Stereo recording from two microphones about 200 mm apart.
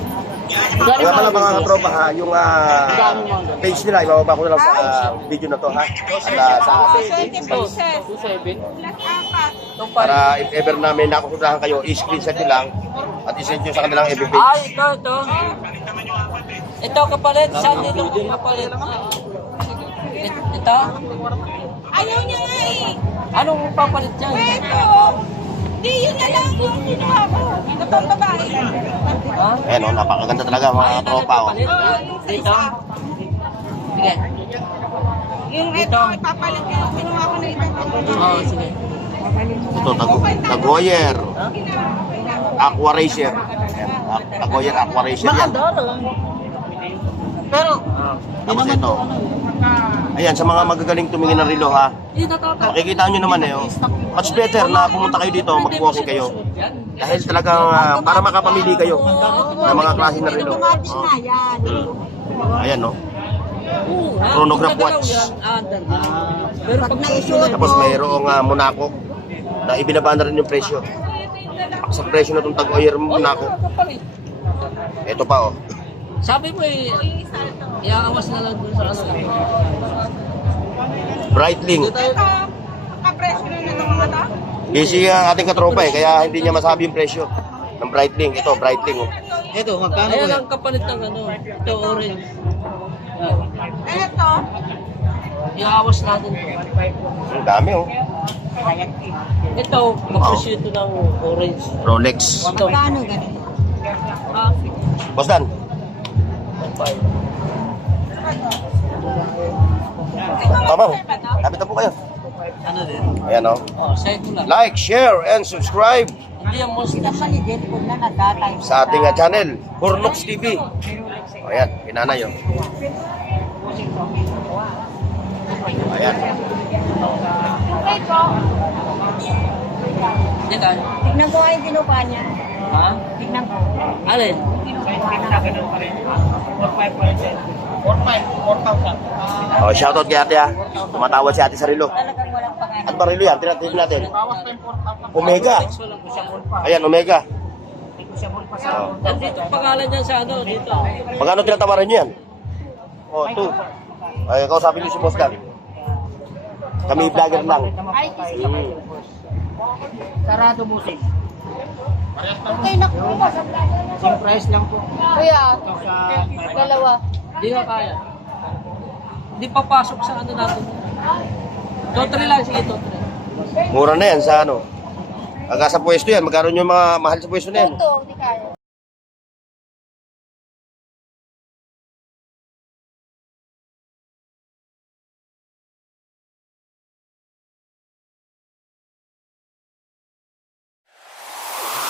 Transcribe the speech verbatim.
Nga pala mga katropa ha, yung uh, page nila, ibababa ko na lang sa uh, video na to ha. At uh, sa para if ever na may nakukusahan kayo, i-screenshot nyo lang at isend nyo sa kanilang F B page. Ah, ito, ito. Ito kapalit, saan nito kapalit? Ito? Ayaw niya nga eh. Anong papalit dyan? Ito. Hindi, yun na lang yung kinuha ko. Ito pang babae. Ayan o, napakaganda talaga mga tropa o. Dito? Sige. Yung ito, ipapalit ko yung kinuha ko na ito. Oo, sige. Ito, Tagoyer. Aqua Racer. Tagoyer Aqua Racer yan. Pero, tapos ito. Ayan, sa mga magagaling tumingin ng relo ha. Makikita nyo naman eh. Oh. Much better na pumunta kayo dito, mag-walking kayo. Dahil talagang uh, para makapamili kayo ng mga klase ng relo. Oh. Ayan no. Chronograph watch. Tapos mayroong uh, Monaco na ibinaba na rin yung presyo. Sa presyo na itong Tagoyer Monaco. Ito pa oh. Sabi mo eh, iaawas na lang dun sa ano. Breitling. Ito, kapresyo na ito mga ta? Busy ang ating katropa eh, kaya hindi niya masabi yung presyo ng Breitling. Ito, Breitling oh. Ito, magkano? Ayan ang kapalit ng ano, ito orange. Ito? Iaawas natin ito. Ang dami oh. Ito, kapresyo ito ng orange. Rolex. Magkano ganito? Ah, Boss Dan. Tama mo. Lapit na po kayo. Ano din? Ayan o. Like, share, and subscribe sa ating uh, channel, Hornox T V. O ayan, pinanay o. Ayan. Tignan ko ay dinupa niya. Ha? Tignan ko. Alin? Oh, shoutout kay ate ha. Tumatawad si ate sa relo. At ba relo yan? Tinatigil natin. Omega. Ayan, Omega. Oh. Dito pangalan niya sa ano, dito. Magkano tinatawaran niyo yan? Oh, two. Ay, kausapin niyo si Boss Dan. Kami vlogger lang. Hmm. Sarado musik. Okay na po ba sa vlogger? Same price lang po. Kuya, dalawa. Hindi na kaya. Hindi papasok sa ano natin. Totre lang, sige totre. Mura na yan sa ano. Aga sa pwesto yan, magkano yung mga mahal sa pwesto na yan? Ito, hindi kaya.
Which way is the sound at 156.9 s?
20° right (ahead or behind).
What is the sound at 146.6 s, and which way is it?
A man's voice, 5° right (ahead or behind).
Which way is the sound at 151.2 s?
10° right (ahead or behind).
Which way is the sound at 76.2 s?
40° left (ahead or behind).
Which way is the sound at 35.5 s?
35° left (ahead or behind).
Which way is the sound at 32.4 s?
40° left (ahead or behind).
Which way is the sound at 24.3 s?
45° left (ahead or behind).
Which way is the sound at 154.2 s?
15° right (ahead or behind).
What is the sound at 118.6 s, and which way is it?
Speech, centre (ahead or behind).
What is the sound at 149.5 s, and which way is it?
Speech, 45° left (ahead or behind).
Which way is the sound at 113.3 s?
10° right (ahead or behind).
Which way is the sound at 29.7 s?
5° right (ahead or behind).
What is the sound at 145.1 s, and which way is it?
A man's voice, 20° right (ahead or behind).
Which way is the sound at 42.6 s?
Centre (ahead or behind).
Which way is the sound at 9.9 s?
10° right (ahead or behind).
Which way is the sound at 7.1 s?
55° left (ahead or behind).